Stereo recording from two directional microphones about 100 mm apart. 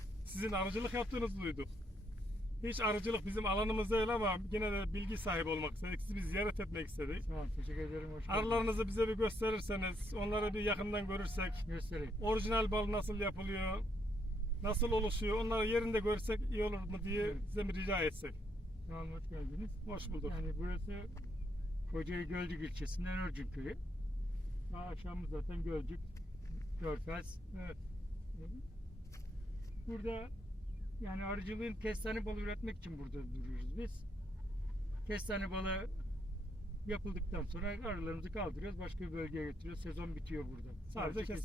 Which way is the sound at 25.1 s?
15° right (ahead or behind).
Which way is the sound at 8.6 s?
20° right (ahead or behind).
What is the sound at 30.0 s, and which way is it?
Speech, 75° left (ahead or behind).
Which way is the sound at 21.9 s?
10° right (ahead or behind).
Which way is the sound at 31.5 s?
10° right (ahead or behind).